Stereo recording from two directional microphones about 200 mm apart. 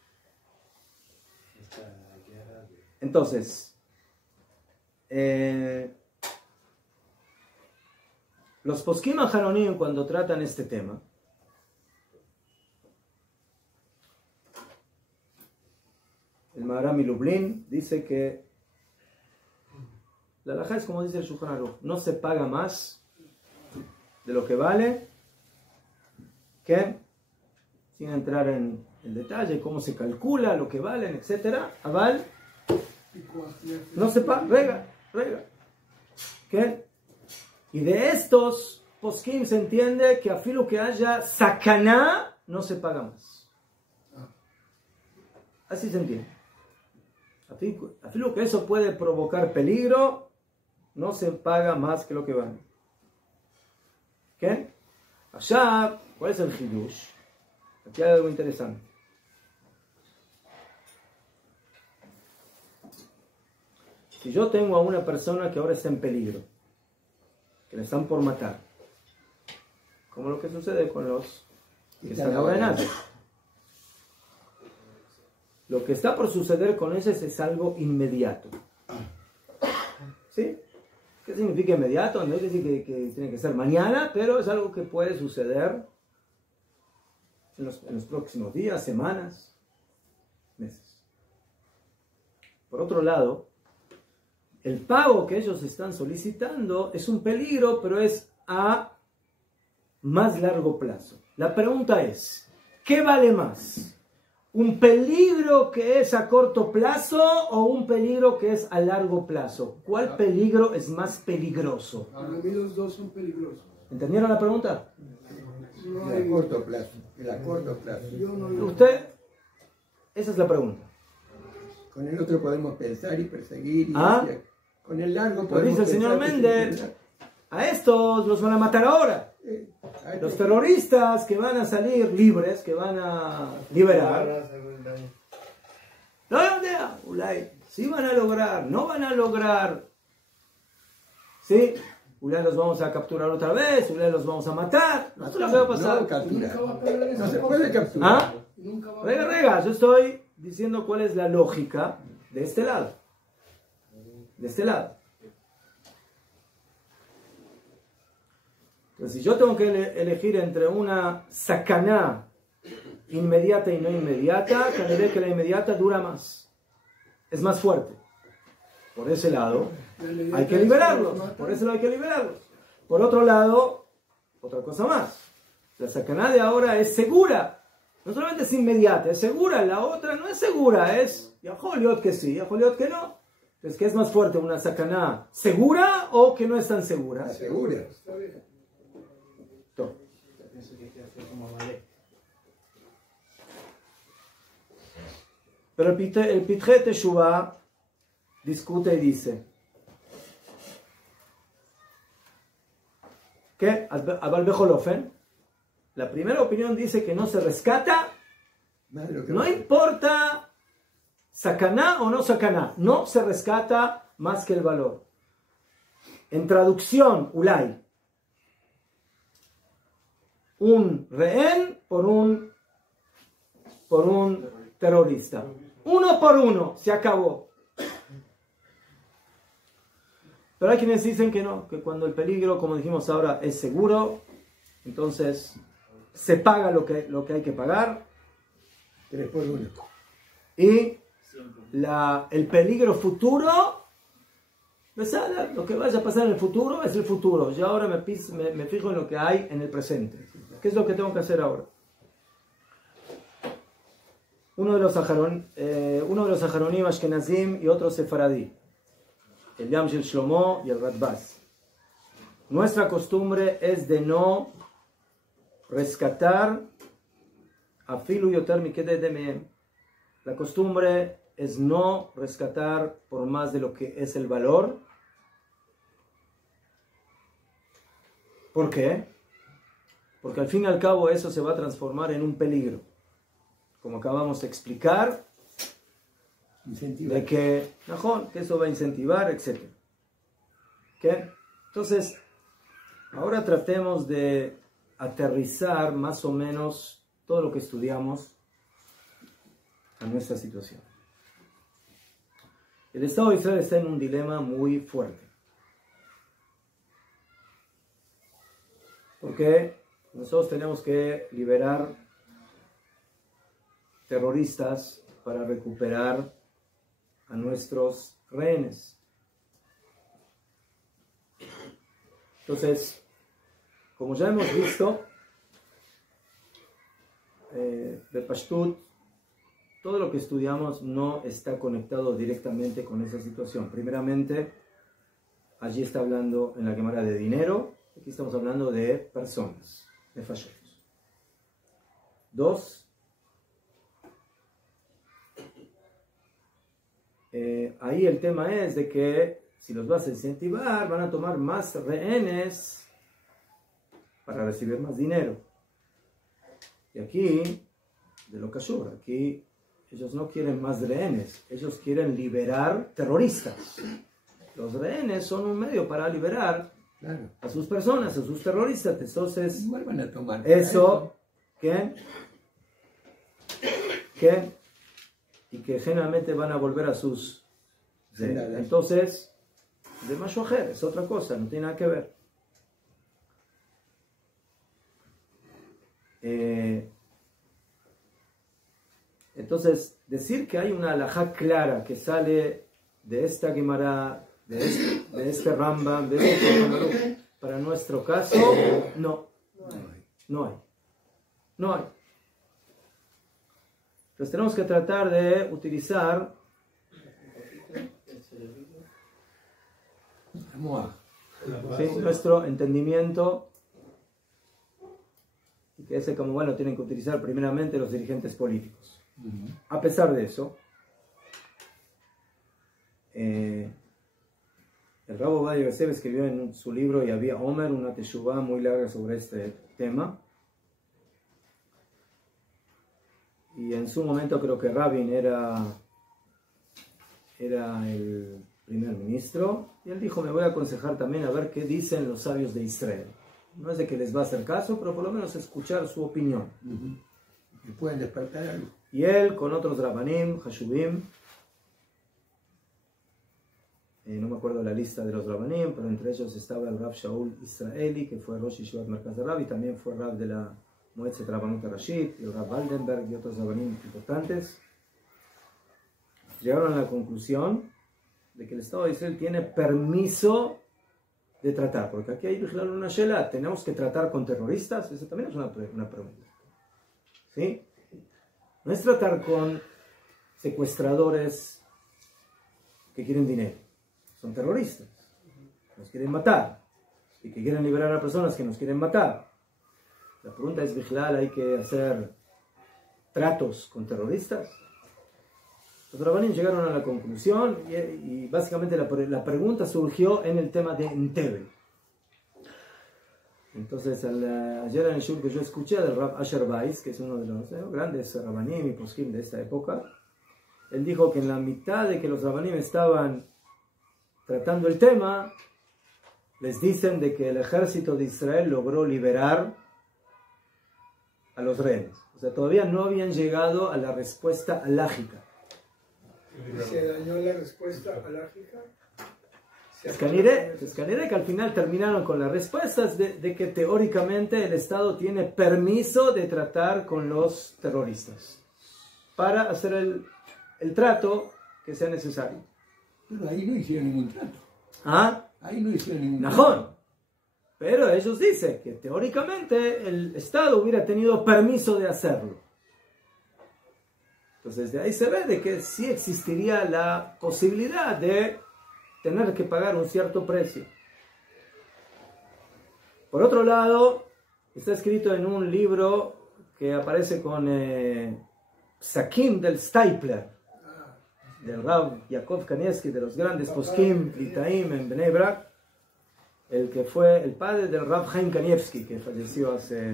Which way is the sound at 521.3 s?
5° right (ahead or behind).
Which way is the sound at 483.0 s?
10° right (ahead or behind).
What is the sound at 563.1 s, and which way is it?
Speech, 10° right (ahead or behind).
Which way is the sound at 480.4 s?
10° right (ahead or behind).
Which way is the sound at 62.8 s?
15° right (ahead or behind).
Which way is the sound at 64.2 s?
10° right (ahead or behind).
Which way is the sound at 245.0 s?
10° right (ahead or behind).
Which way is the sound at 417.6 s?
5° right (ahead or behind).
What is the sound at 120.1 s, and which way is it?
Speech, 5° right (ahead or behind).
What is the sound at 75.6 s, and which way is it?
Speech, 10° right (ahead or behind).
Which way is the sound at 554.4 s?
10° right (ahead or behind).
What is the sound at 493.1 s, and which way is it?
Speech, 5° right (ahead or behind).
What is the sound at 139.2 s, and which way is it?
A man's voice, 5° right (ahead or behind).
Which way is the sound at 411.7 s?
5° right (ahead or behind).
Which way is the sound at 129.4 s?
20° right (ahead or behind).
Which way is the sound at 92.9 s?
5° right (ahead or behind).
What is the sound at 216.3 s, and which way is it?
A woman's voice, 10° right (ahead or behind).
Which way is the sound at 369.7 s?
25° right (ahead or behind).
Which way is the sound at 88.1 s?
10° right (ahead or behind).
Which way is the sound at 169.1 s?
5° right (ahead or behind).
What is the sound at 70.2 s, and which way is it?
Speech, 5° right (ahead or behind).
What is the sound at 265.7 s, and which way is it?
Speech, 5° right (ahead or behind).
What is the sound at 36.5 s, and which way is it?
Speech, 10° right (ahead or behind).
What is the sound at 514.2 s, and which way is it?
Speech, 10° right (ahead or behind).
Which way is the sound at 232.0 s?
5° right (ahead or behind).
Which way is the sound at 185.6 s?
10° right (ahead or behind).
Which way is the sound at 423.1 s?
10° right (ahead or behind).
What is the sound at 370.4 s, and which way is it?
Speech, 10° right (ahead or behind).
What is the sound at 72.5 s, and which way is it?
Speech, 5° right (ahead or behind).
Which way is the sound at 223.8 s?
10° right (ahead or behind).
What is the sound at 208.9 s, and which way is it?
A woman's voice, 20° right (ahead or behind).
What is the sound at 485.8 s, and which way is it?
Speech, 10° right (ahead or behind).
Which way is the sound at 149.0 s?
5° right (ahead or behind).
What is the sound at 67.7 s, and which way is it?
Speech, 10° right (ahead or behind).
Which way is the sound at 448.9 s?
10° right (ahead or behind).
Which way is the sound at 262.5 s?
5° right (ahead or behind).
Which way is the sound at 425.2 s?
10° right (ahead or behind).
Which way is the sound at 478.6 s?
10° right (ahead or behind).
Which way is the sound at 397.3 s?
5° right (ahead or behind).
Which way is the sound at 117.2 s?
20° right (ahead or behind).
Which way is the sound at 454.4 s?
5° right (ahead or behind).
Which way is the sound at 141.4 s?
15° right (ahead or behind).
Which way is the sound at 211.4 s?
5° right (ahead or behind).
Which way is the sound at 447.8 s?
20° right (ahead or behind).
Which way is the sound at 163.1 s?
10° right (ahead or behind).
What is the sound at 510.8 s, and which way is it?
Speech, 10° right (ahead or behind).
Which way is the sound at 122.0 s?
20° right (ahead or behind).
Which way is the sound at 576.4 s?
10° right (ahead or behind).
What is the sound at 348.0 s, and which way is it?
Speech, 10° right (ahead or behind).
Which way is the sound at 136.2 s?
5° right (ahead or behind).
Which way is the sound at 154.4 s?
10° right (ahead or behind).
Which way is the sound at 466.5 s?
10° right (ahead or behind).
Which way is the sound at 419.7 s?
10° right (ahead or behind).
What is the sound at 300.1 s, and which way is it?
Speech, centre (ahead or behind).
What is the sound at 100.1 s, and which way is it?
Speech, 10° right (ahead or behind).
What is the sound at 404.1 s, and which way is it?
Speech, 5° right (ahead or behind).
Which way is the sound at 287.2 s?
Centre (ahead or behind).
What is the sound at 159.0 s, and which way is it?
A man's voice, 10° right (ahead or behind).